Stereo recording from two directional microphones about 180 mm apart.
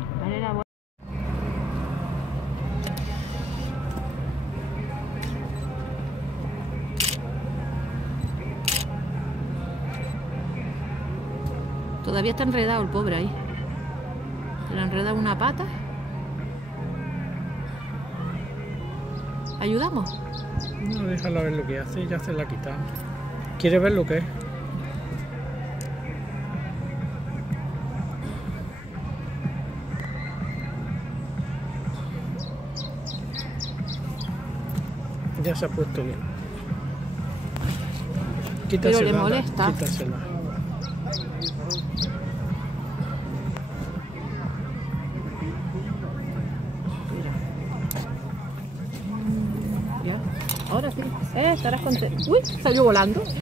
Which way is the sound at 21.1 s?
5° right (ahead or behind).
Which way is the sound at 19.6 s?
35° right (ahead or behind).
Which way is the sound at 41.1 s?
25° right (ahead or behind).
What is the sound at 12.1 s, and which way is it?
Speech, 30° right (ahead or behind).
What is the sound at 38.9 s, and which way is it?
Speech, 25° right (ahead or behind).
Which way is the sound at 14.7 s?
30° right (ahead or behind).